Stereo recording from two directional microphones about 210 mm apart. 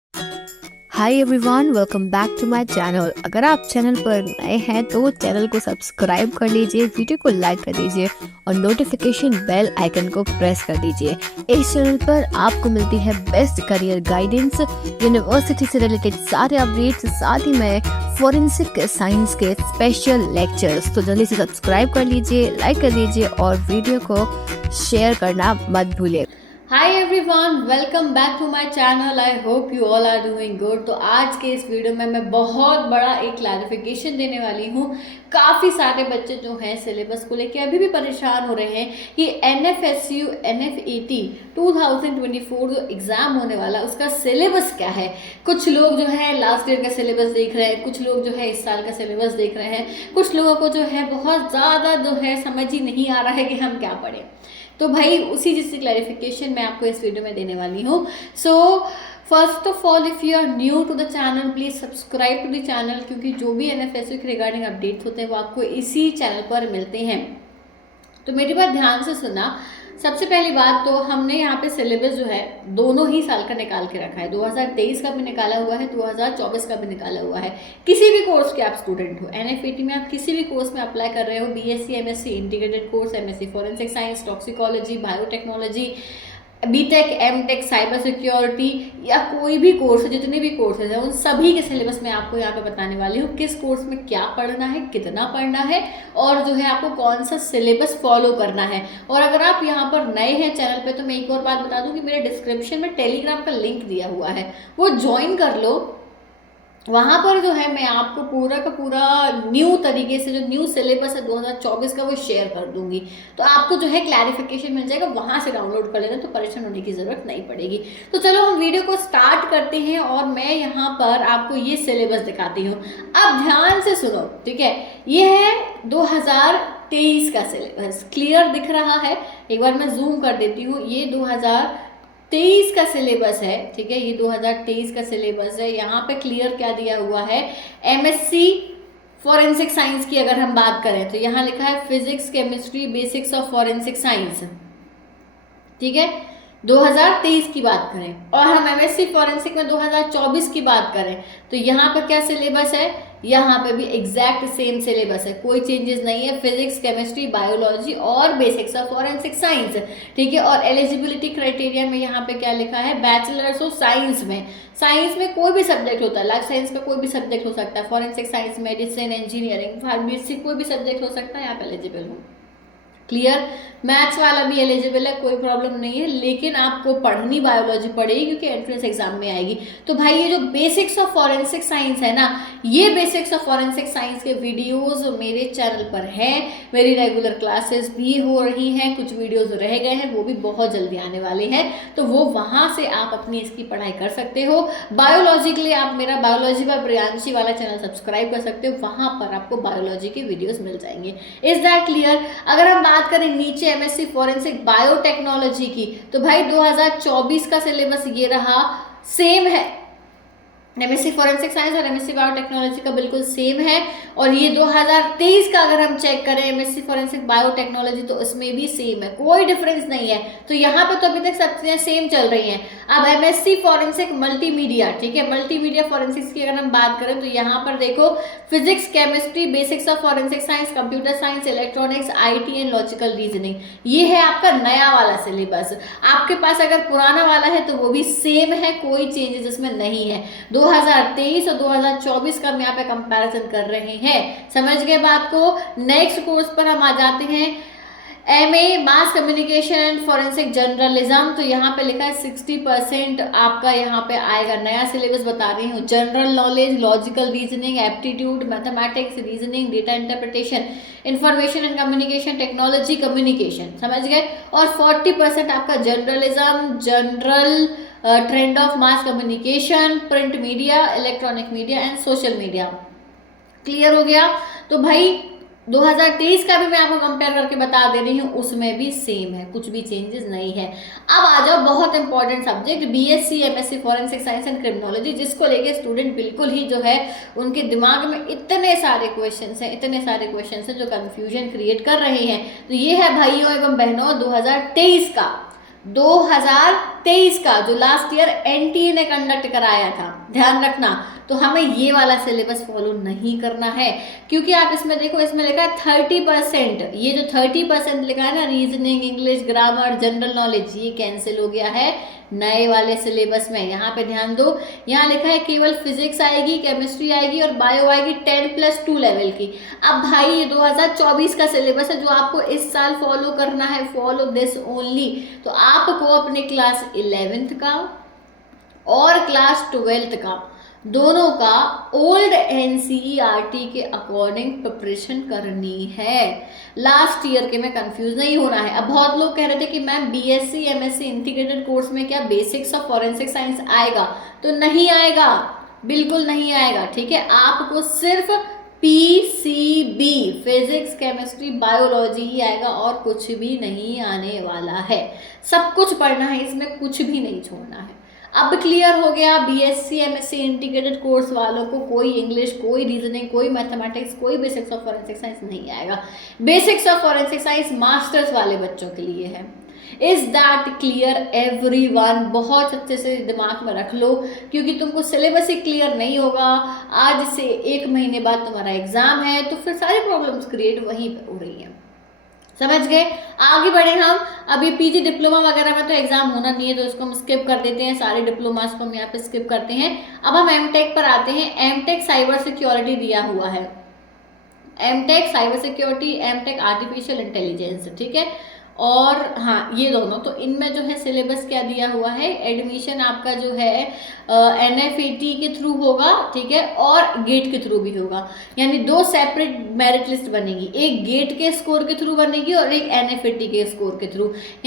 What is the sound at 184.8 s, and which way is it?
A woman's voice, 40° left (ahead or behind).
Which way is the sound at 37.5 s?
40° left (ahead or behind).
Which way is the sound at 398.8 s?
45° left (ahead or behind).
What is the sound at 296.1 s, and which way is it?
A woman's voice, 40° left (ahead or behind).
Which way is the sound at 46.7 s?
40° left (ahead or behind).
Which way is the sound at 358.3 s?
40° left (ahead or behind).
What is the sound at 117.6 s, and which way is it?
A woman's voice, 45° left (ahead or behind).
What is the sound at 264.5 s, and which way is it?
A woman's voice, 40° left (ahead or behind).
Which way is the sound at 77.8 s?
40° left (ahead or behind).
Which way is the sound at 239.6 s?
40° left (ahead or behind).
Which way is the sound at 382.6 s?
45° left (ahead or behind).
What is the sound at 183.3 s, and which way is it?
A woman's voice, 40° left (ahead or behind).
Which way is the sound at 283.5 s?
45° left (ahead or behind).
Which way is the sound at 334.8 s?
40° left (ahead or behind).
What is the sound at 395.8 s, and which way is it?
A woman's voice, 45° left (ahead or behind).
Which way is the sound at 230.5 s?
45° left (ahead or behind).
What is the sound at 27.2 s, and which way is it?
A woman's voice, 40° left (ahead or behind).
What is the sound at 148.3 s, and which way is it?
A woman's voice, 40° left (ahead or behind).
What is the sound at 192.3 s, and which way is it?
A woman's voice, 45° left (ahead or behind).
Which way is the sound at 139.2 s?
45° left (ahead or behind).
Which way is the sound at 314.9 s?
40° left (ahead or behind).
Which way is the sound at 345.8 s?
40° left (ahead or behind).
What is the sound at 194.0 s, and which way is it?
A woman's voice, 40° left (ahead or behind).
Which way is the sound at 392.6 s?
50° left (ahead or behind).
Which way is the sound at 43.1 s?
40° left (ahead or behind).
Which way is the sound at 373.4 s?
45° left (ahead or behind).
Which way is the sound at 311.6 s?
40° left (ahead or behind).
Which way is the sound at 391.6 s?
50° left (ahead or behind).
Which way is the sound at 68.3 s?
40° left (ahead or behind).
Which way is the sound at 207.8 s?
40° left (ahead or behind).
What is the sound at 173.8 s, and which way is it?
A woman's voice, 40° left (ahead or behind).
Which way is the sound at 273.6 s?
50° left (ahead or behind).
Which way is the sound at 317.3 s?
40° left (ahead or behind).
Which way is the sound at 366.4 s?
40° left (ahead or behind).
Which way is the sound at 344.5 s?
40° left (ahead or behind).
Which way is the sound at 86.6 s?
40° left (ahead or behind).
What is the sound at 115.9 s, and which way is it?
A woman's voice, 40° left (ahead or behind).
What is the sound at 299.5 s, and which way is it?
A woman's voice, 40° left (ahead or behind).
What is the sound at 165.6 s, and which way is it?
A woman's voice, 40° left (ahead or behind).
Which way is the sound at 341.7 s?
40° left (ahead or behind).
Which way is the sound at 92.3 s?
40° left (ahead or behind).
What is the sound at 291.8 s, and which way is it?
A woman's voice, 40° left (ahead or behind).